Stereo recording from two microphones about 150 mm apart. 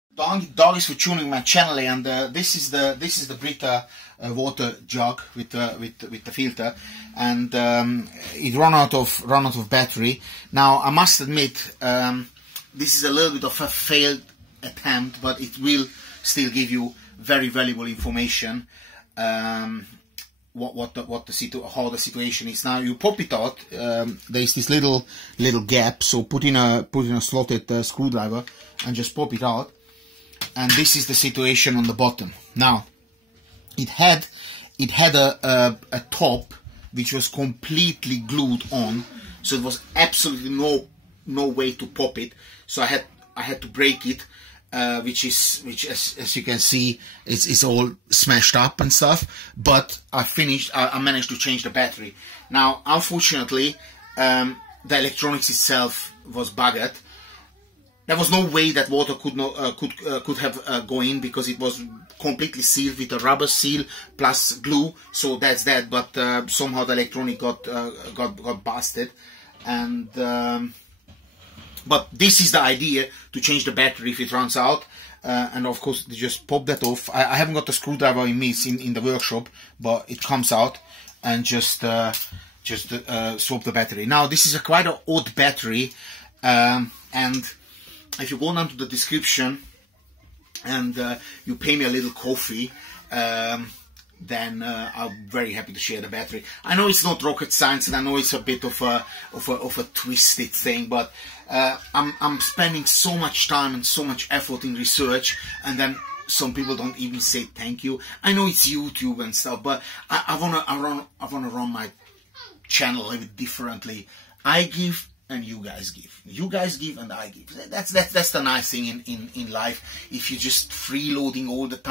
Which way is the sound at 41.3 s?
10° left (ahead or behind).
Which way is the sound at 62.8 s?
5° left (ahead or behind).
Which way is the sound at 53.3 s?
Centre (ahead or behind).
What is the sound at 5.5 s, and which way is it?
Speech, 10° left (ahead or behind).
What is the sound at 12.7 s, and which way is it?
Speech, 15° left (ahead or behind).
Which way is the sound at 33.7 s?
30° right (ahead or behind).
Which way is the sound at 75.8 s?
Centre (ahead or behind).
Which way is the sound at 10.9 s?
Centre (ahead or behind).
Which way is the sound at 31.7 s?
20° right (ahead or behind).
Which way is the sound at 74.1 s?
5° left (ahead or behind).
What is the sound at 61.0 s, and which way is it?
Speech, 15° left (ahead or behind).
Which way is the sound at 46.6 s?
40° right (ahead or behind).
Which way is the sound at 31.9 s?
40° right (ahead or behind).